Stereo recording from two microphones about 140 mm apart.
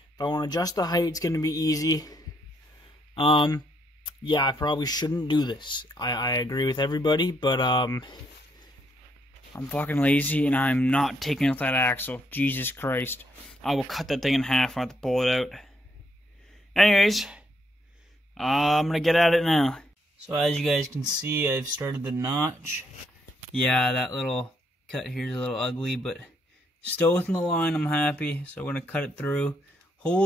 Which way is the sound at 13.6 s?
Centre (ahead or behind).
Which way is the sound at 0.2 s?
30° left (ahead or behind).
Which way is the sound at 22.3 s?
25° right (ahead or behind).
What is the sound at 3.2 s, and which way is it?
Speech, 40° left (ahead or behind).